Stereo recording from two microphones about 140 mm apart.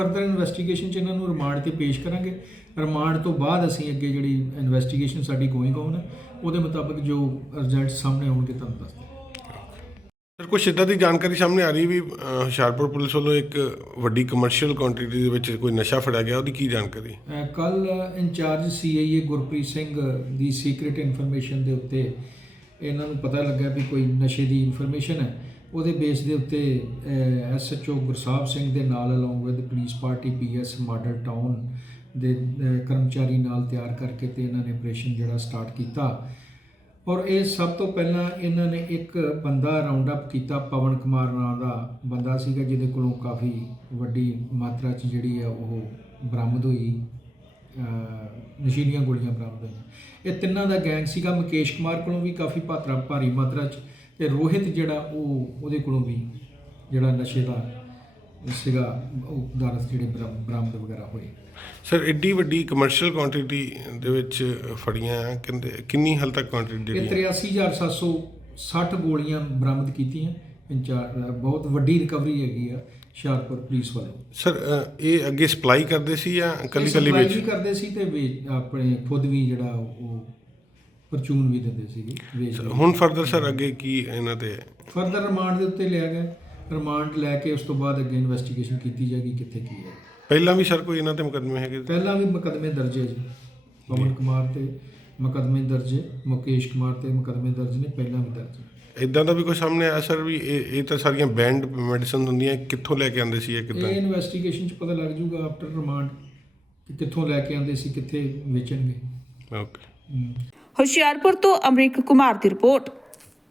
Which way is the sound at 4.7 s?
10° right (ahead or behind).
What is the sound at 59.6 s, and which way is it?
A man's voice, 10° right (ahead or behind).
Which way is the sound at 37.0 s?
10° right (ahead or behind).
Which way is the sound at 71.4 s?
10° right (ahead or behind).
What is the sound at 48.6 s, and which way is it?
A man's voice, 10° right (ahead or behind).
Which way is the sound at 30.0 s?
10° right (ahead or behind).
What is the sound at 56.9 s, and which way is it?
A man's voice, 10° right (ahead or behind).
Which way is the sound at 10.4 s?
10° right (ahead or behind).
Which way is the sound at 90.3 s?
20° right (ahead or behind).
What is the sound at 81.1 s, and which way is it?
A man's voice, 10° right (ahead or behind).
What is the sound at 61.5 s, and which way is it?
A man's voice, 15° right (ahead or behind).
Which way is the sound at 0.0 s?
10° right (ahead or behind).